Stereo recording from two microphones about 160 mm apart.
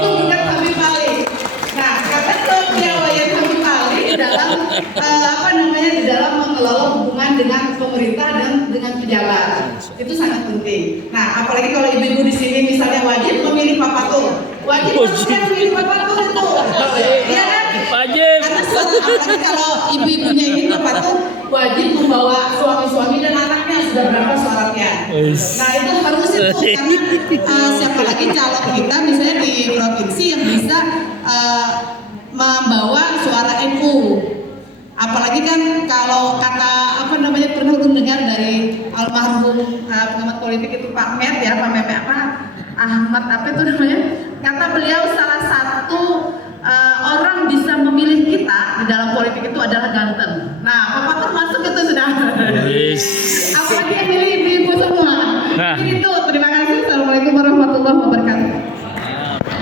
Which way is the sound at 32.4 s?
30° right (ahead or behind).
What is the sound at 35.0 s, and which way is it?
A woman's voice, 35° right (ahead or behind).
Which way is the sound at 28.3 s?
40° right (ahead or behind).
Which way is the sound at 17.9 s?
30° right (ahead or behind).